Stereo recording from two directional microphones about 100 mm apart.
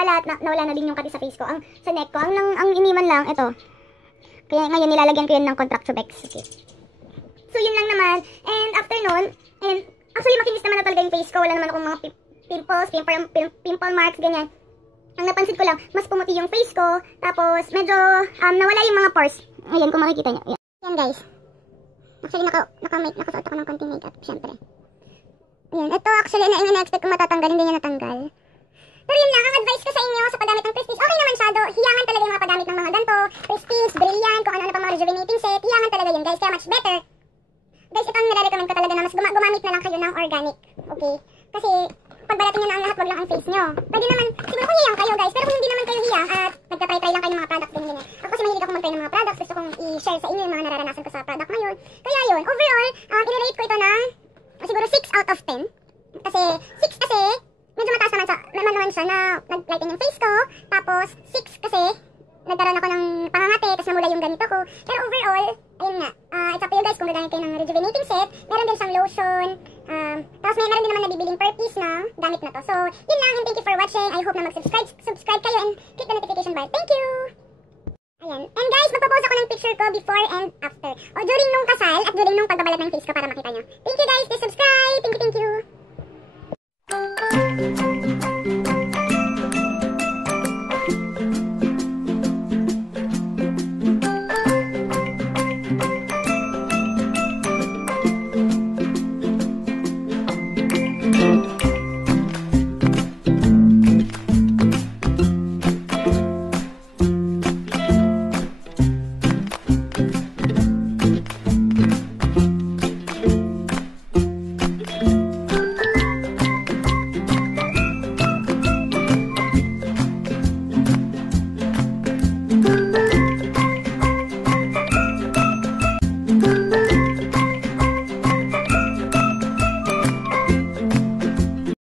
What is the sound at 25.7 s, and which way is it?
Speech, 10° right (ahead or behind).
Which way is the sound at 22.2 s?
50° right (ahead or behind).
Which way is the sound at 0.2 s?
10° right (ahead or behind).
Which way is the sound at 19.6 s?
40° right (ahead or behind).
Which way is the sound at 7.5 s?
15° right (ahead or behind).